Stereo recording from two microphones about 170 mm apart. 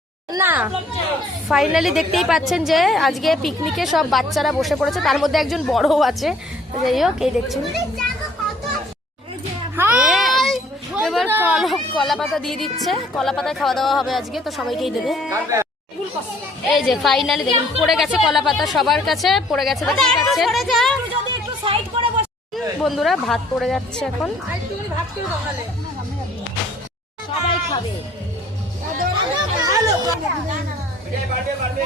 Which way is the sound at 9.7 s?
10° right (ahead or behind).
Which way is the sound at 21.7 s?
30° right (ahead or behind).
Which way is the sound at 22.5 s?
Centre (ahead or behind).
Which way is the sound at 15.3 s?
15° right (ahead or behind).